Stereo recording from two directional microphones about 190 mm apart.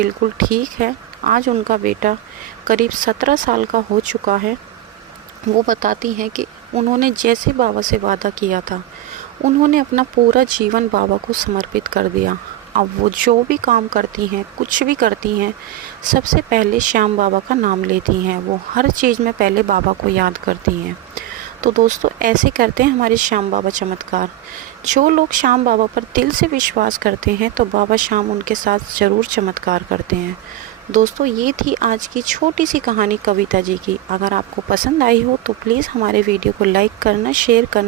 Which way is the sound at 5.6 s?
45° right (ahead or behind).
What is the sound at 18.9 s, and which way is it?
Speech, 45° right (ahead or behind).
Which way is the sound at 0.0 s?
45° right (ahead or behind).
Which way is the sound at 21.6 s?
40° right (ahead or behind).